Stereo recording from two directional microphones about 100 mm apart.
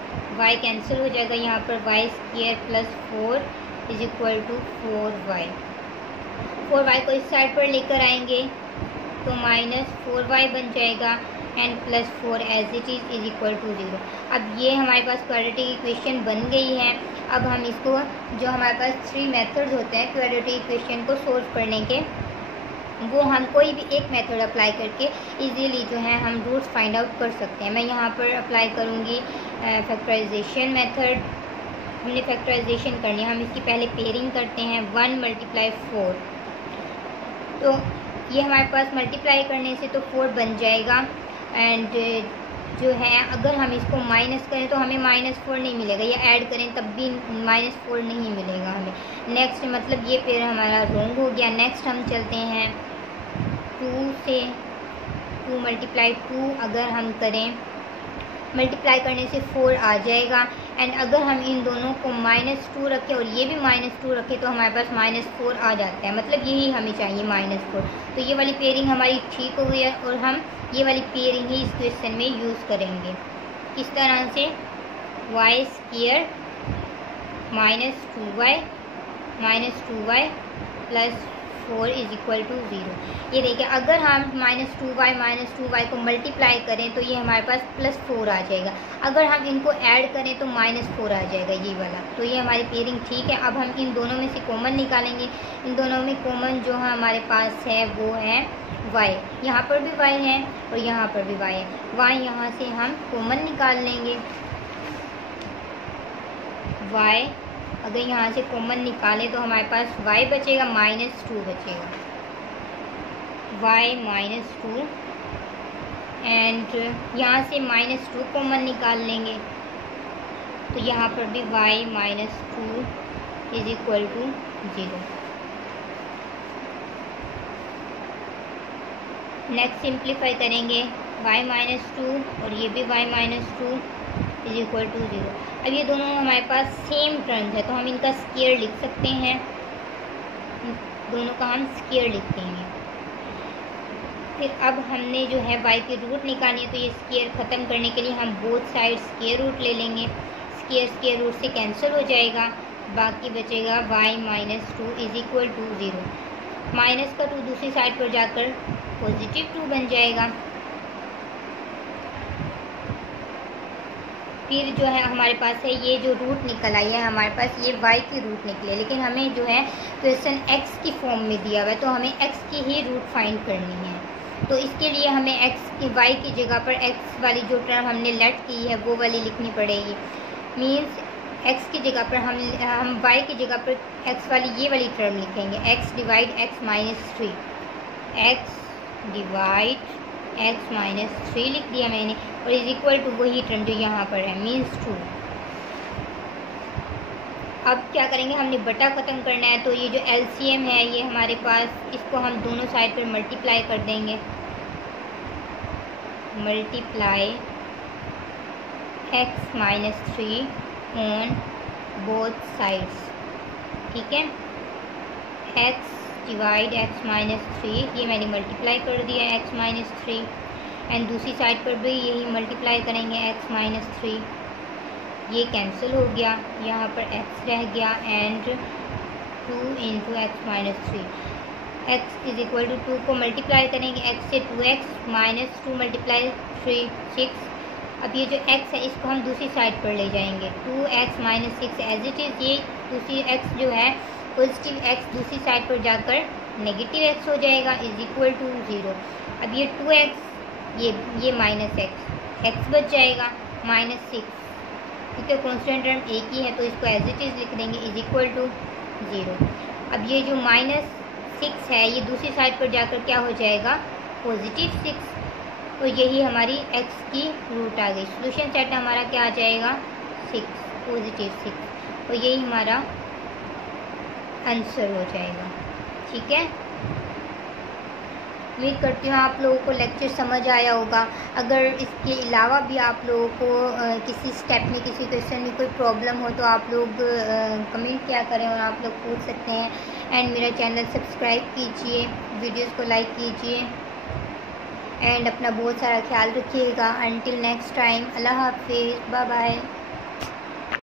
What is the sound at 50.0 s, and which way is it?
A woman's voice, 40° left (ahead or behind).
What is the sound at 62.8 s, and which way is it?
A woman's voice, 45° left (ahead or behind).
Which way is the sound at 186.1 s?
40° left (ahead or behind).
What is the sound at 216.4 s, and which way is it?
A woman's voice, 55° left (ahead or behind).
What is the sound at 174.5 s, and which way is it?
A woman's voice, 40° left (ahead or behind).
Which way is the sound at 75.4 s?
50° left (ahead or behind).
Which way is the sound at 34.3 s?
50° left (ahead or behind).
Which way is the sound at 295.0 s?
35° left (ahead or behind).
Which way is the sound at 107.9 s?
50° left (ahead or behind).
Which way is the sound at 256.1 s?
45° left (ahead or behind).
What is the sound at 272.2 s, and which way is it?
A woman's voice, 45° left (ahead or behind).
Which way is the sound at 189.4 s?
60° left (ahead or behind).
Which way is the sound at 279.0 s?
40° left (ahead or behind).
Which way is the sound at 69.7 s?
45° left (ahead or behind).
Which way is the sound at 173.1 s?
50° left (ahead or behind).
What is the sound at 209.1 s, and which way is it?
A woman's voice, 50° left (ahead or behind).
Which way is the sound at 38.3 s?
45° left (ahead or behind).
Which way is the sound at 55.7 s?
45° left (ahead or behind).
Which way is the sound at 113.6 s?
90° left.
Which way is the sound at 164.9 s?
65° left (ahead or behind).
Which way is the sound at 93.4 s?
45° left (ahead or behind).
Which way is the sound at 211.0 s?
55° left (ahead or behind).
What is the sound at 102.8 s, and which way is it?
A woman's voice, 40° left (ahead or behind).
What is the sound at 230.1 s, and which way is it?
A woman's voice, 50° left (ahead or behind).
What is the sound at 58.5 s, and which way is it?
A woman's voice, 45° left (ahead or behind).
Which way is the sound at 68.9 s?
45° left (ahead or behind).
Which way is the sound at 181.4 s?
40° left (ahead or behind).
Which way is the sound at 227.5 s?
50° left (ahead or behind).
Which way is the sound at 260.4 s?
45° left (ahead or behind).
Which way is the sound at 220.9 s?
50° left (ahead or behind).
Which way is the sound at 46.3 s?
40° left (ahead or behind).